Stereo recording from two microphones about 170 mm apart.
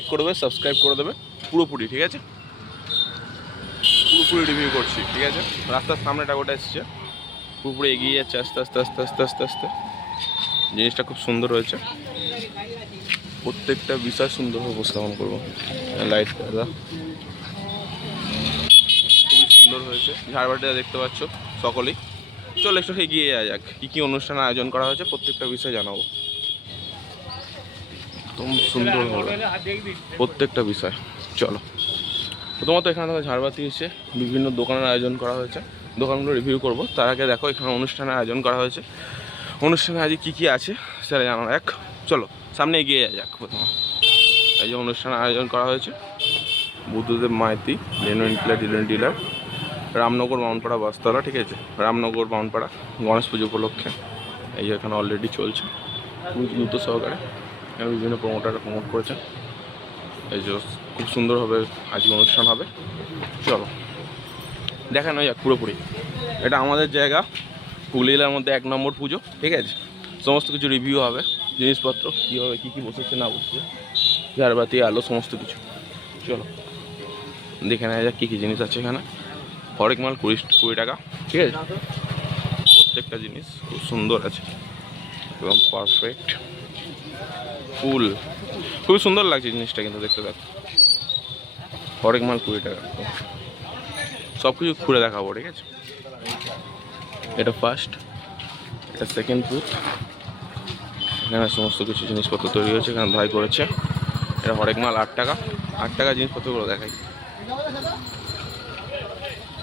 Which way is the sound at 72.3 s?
25° right (ahead or behind).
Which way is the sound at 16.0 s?
5° right (ahead or behind).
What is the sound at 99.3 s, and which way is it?
Speech, 5° right (ahead or behind).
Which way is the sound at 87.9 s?
5° right (ahead or behind).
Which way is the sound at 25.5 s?
15° right (ahead or behind).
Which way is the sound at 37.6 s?
5° right (ahead or behind).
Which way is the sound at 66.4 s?
15° right (ahead or behind).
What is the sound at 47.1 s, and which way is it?
Speech, 10° right (ahead or behind).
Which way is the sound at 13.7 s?
Centre (ahead or behind).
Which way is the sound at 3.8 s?
40° left (ahead or behind).